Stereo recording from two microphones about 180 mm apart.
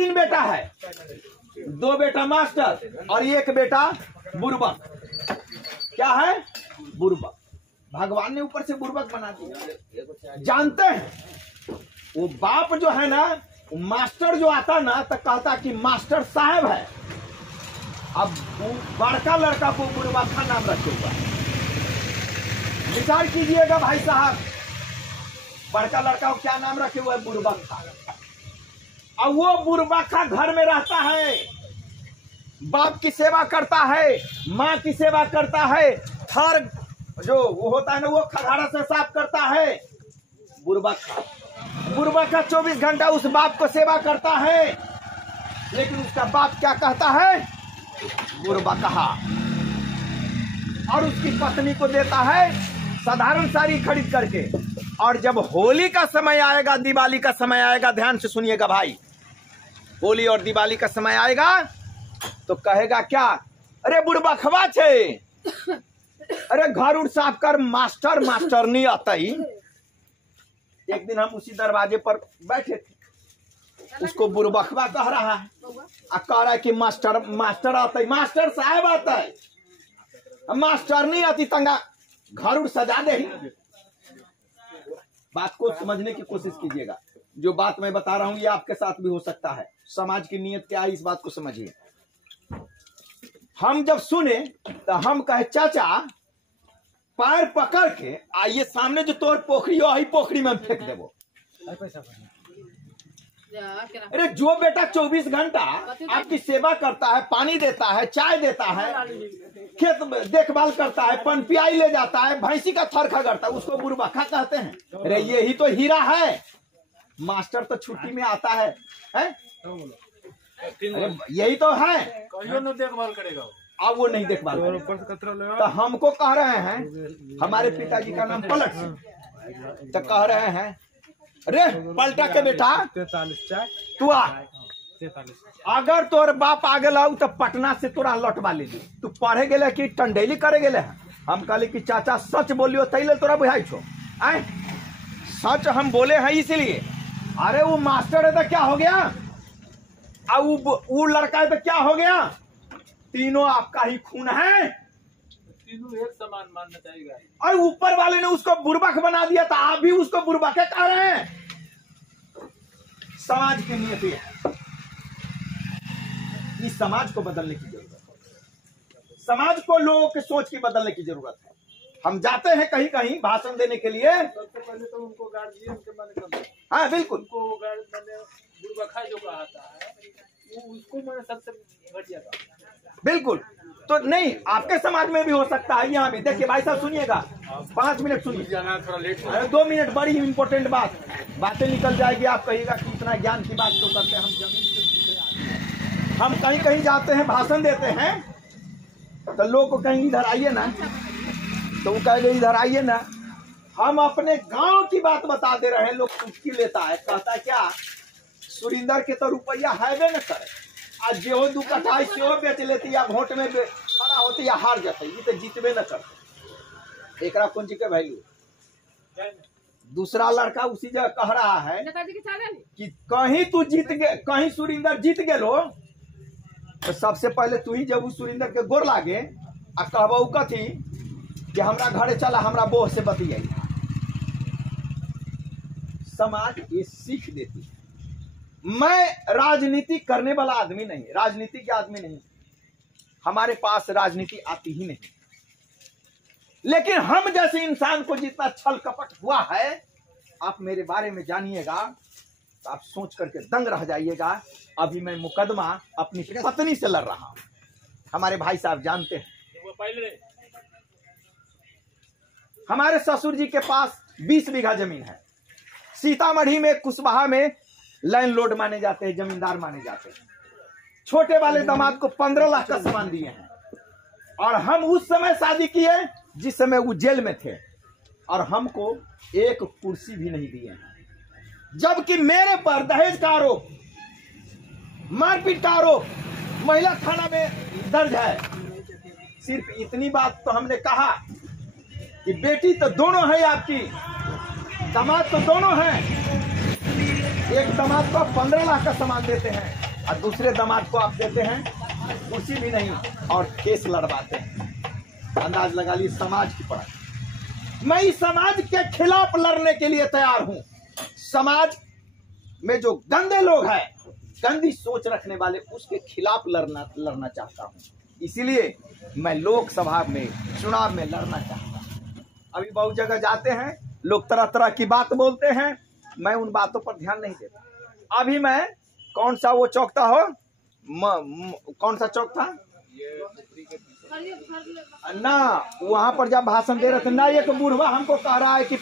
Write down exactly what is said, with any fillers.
तीन बेटा है, दो बेटा मास्टर और एक बेटा बुर्बक। क्या है? बुर्बक। भगवान ने ऊपर से बुर्बक बना दिया। जानते हैं वो बाप जो है ना, मास्टर जो आता ना तो कहता कि मास्टर साहब है। अब बड़का लड़का को बुर्बक का नाम रखे हुआ है। विचार कीजिएगा भाई साहब, बड़का लड़का को क्या नाम रखे हुआ है? बुर्बक का। अब वो बुर्बक का घर में रहता है, बाप की सेवा करता है, माँ की सेवा करता है, हर जो वो होता है ना वो खदारा से साफ करता है। बुर्बक का बुर्बक का चौबीस घंटा उस बाप को सेवा करता है, लेकिन उसका बाप क्या कहता है? बुर्बक कहा। और उसकी पत्नी को देता है साधारण साड़ी खरीद करके। और जब होली का समय आएगा, दिवाली का समय आएगा, ध्यान से सुनिएगा भाई, होली और दिवाली का समय आएगा तो कहेगा क्या? अरे बुढ़बखवा छे, अरे घर उड़ साफ कर, मास्टर मास्टर नहीं आता ही। एक दिन हम उसी दरवाजे पर बैठे थे, उसको बुढ़बखवा कह रहा है, कह रहा है कि मास्टर मास्टर आता है, मास्टर साहब आता है, मास्टर नहीं आती, तंगा घर उड़ सजा दे। बात को समझने की कोशिश कीजिएगा। जो बात मैं बता रहा हूं ये आपके साथ भी हो सकता है। समाज की नीयत क्या है इस बात को समझिए। हम जब सुने तो हम कहे चाचा पैर पकड़ के आइए सामने, जो तोर पोखरी हो ही पोखरी में फेंक देवो। अरे जो बेटा चौबीस घंटा आपकी सेवा करता है, पानी देता है, चाय देता है, खेत देखभाल करता है, पनपियाई ले जाता है, भैंसी का थर खगड़ता है, उसको बुर्बका कहते हैं। अरे ये ही तो हीरा है। मास्टर तो छुट्टी में आता है, है? अरे यही तो है। देखभाल करेगा अब वो नहीं देखभाल करेगा। तो हमको कह रहे हैं, हमारे पिताजी का नाम पलट सिंह, तो कह रहे हैं अरे पलटा के बेटा तू आ, अगर तोर बाप आ गया तो पटना से तोरा लौटवा ले, तू पढ़े गेले कि टंडेली करे गेले? हम कहले कि चाचा सच बोलियो तैले तोरा बुझाई छो। आए सच हम बोले हैं इसलिए। अरे वो मास्टर है तो क्या हो गया, अब वो लड़का है तो क्या हो गया? तीनों आपका ही खून है, तीनों एक समान मानना चाहिए। और ऊपर वाले ने उसको बुर्बक बना दिया था, आप भी उसको बुर्बक कह रहे हैं। समाज की नियत है, इस समाज को बदलने की जरूरत है। समाज को लोगों के सोच की बदलने की जरूरत है। हम जाते हैं कहीं कहीं भाषण देने के लिए, सबसे पहले तो उनको गार्जियन के माने करना। हाँ बिल्कुल, उनको बुरबखा जो कहा है वो उसको मैंने सबसे घटिया कहा। बिल्कुल, तो नहीं आपके समाज में भी हो सकता है, यहाँ भी देखिए भाई साहब सुनिएगा, पाँच मिनट सुनिए, थोड़ा लेट दो मिनट, बड़ी इम्पोर्टेंट बात, बातें निकल जाएगी, आप कहिएगा कि इतना ज्ञान की बात तो करते हैं, हम जमीन से हम कहीं कहीं जाते हैं भाषण देते हैं, तो लोग को कहीं इधर आइए ना, तो वो कहेंगे इधर आइए ना, हम अपने गांव की बात बता दे रहे हैं, लोग चुटकी लेता है, कहता है क्या सुरिंदर के तो रुपया है वे न करे, आज जो दू कटाई से बेच लेती या वोट में खड़ा होती या हार जाते, ये तो जीतबे न करते, एक कौन जी के वैल्यू। दूसरा लड़का उसी जगह कह रहा है कि कहीं तू जीत गए, कहीं सुरिंदर जीत गए लो, तो सबसे पहले तू ही जब उस सुरिंदर के गोर लागे आ कहबू कथी कि हमरा घरे चला, हमरा बोह से बतियाई। समाज ये सीख देती है। मैं राजनीति करने वाला आदमी नहीं, राजनीति के आदमी नहीं, हमारे पास राजनीति आती ही नहीं, लेकिन हम जैसे इंसान को जितना छल कपट हुआ है, आप मेरे बारे में जानिएगा तो आप सोच करके दंग रह जाइएगा। अभी मैं मुकदमा अपनी पत्नी से लड़ रहा हूं, हमारे भाई साहब जानते हैं, हमारे ससुर जी के पास बीस बीघा जमीन है, सीतामढ़ी में कुशवाहा में लाइन लोड माने जाते हैं, जमींदार माने जाते हैं, छोटे वाले दामाद को पंद्रह लाख का सामान दिए हैं, और हम उस समय शादी किए जिस समय वो जेल में थे, और हमको एक कुर्सी भी नहीं दिए हैं, जबकि मेरे पर दहेज का आरोप, मारपीट का आरोप महिला थाना में दर्ज है। सिर्फ इतनी बात तो हमने कहा कि बेटी तो दोनों है आपकी, दामाद तो दोनों हैं, एक दामाद को आप पंद्रह लाख का सामान देते हैं और दूसरे दामाद को आप देते हैं कुर्सी भी नहीं और केस लड़वाते हैं। अंदाज लगा ली समाज की पढ़ाई। मैं इस समाज के खिलाफ लड़ने के लिए तैयार हूं। समाज में जो गंदे लोग हैं, गंदी सोच रखने वाले, उसके खिलाफ लड़ना लड़ना चाहता हूं, इसीलिए मैं लोकसभा में चुनाव में लड़ना चाहता हूं। अभी बहुत जगह जाते हैं लोग, तरह तरह की बात बोलते हैं, मैं उन बातों पर ध्यान नहीं देता। अभी मैं कौन सा वो चौक था हो म, म, कौन सा चौक था ना, वहां पर जब भाषण दे रहे थे ना, एक बूढ़वा हमको कह रहा है कि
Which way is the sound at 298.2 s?
15° left (ahead or behind).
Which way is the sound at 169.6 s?
15° left (ahead or behind).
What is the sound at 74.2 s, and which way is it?
Speech, 25° left (ahead or behind).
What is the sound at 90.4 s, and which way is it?
A man's voice, 30° left (ahead or behind).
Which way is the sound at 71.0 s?
5° left (ahead or behind).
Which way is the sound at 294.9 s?
25° left (ahead or behind).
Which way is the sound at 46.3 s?
15° left (ahead or behind).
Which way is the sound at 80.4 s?
30° left (ahead or behind).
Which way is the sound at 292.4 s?
25° left (ahead or behind).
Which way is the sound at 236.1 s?
25° left (ahead or behind).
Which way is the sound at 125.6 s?
25° left (ahead or behind).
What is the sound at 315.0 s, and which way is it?
A man's voice, 25° left (ahead or behind).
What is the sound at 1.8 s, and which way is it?
Speech, 30° left (ahead or behind).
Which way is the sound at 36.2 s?
20° left (ahead or behind).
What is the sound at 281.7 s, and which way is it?
A man's voice, 25° left (ahead or behind).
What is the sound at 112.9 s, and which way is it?
Speech, 30° left (ahead or behind).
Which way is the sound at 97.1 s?
30° left (ahead or behind).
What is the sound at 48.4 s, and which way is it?
Speech, centre (ahead or behind).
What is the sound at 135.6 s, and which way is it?
Speech, centre (ahead or behind).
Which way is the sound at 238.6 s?
25° left (ahead or behind).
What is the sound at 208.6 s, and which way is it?
A man's voice, 25° left (ahead or behind).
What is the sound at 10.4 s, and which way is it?
Speech, 25° left (ahead or behind).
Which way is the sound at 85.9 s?
30° left (ahead or behind).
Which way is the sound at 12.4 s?
25° left (ahead or behind).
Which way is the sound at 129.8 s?
35° left (ahead or behind).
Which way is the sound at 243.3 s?
10° left (ahead or behind).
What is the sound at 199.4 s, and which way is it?
Speech, 20° left (ahead or behind).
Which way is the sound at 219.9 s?
20° left (ahead or behind).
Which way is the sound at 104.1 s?
30° left (ahead or behind).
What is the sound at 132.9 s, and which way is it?
A man's voice, 80° right.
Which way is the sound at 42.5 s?
15° left (ahead or behind).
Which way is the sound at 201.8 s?
20° left (ahead or behind).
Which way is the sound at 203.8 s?
25° left (ahead or behind).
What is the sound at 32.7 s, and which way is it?
A man's voice, 25° left (ahead or behind).